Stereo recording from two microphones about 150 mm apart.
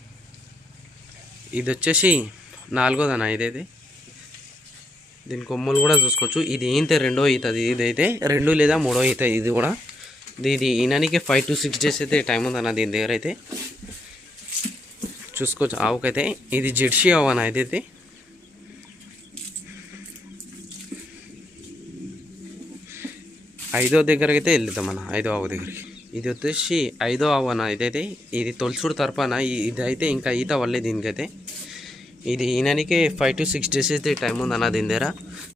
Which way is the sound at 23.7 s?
10° right (ahead or behind).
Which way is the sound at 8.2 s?
25° right (ahead or behind).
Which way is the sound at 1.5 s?
10° right (ahead or behind).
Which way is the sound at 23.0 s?
15° right (ahead or behind).